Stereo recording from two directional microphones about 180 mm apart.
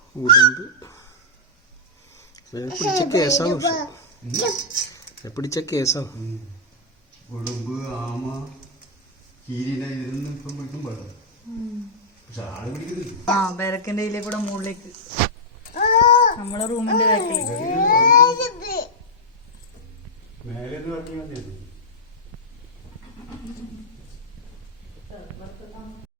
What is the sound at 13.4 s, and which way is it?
Speech, 15° left (ahead or behind).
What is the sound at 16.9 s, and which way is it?
Speech, 30° left (ahead or behind).